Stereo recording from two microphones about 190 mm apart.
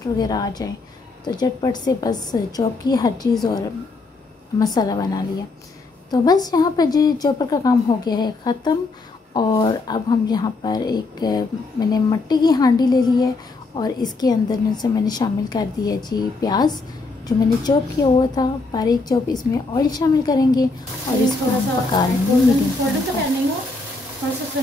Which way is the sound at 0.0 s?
20° left (ahead or behind).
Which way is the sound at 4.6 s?
20° left (ahead or behind).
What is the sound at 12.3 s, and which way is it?
A woman's voice, 20° left (ahead or behind).